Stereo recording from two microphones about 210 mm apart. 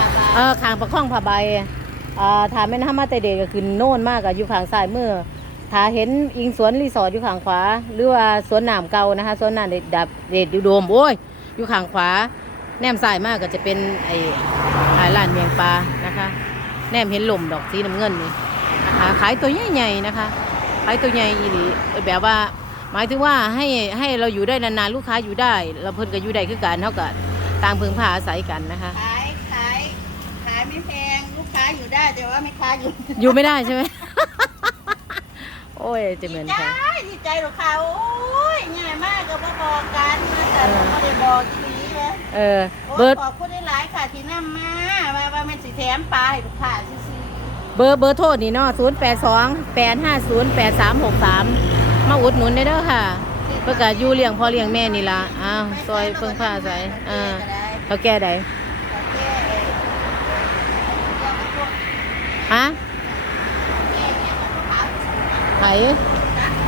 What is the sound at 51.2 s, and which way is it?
Speech, 10° left (ahead or behind).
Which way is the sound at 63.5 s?
60° left (ahead or behind).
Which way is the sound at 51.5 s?
55° left (ahead or behind).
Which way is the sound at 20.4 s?
25° left (ahead or behind).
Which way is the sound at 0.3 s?
5° left (ahead or behind).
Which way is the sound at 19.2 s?
Centre (ahead or behind).